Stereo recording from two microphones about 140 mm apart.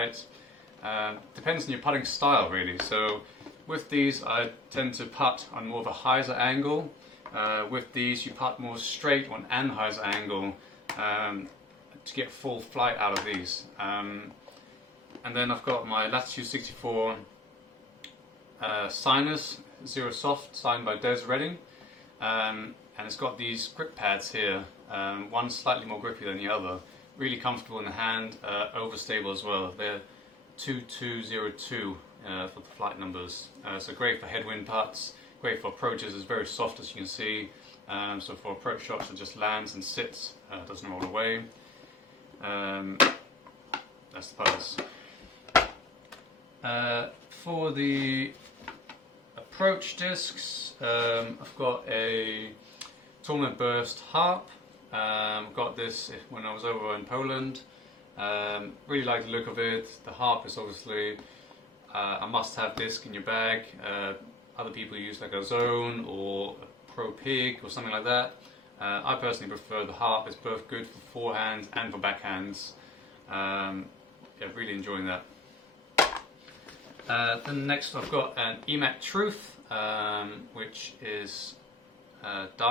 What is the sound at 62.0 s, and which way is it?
Speech, 10° right (ahead or behind).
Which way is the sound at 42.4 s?
15° right (ahead or behind).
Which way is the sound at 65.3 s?
10° right (ahead or behind).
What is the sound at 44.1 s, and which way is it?
Speech, 10° right (ahead or behind).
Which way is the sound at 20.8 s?
10° right (ahead or behind).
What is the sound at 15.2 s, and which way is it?
Speech, 15° right (ahead or behind).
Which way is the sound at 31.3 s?
10° right (ahead or behind).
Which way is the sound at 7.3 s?
20° right (ahead or behind).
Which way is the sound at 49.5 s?
15° right (ahead or behind).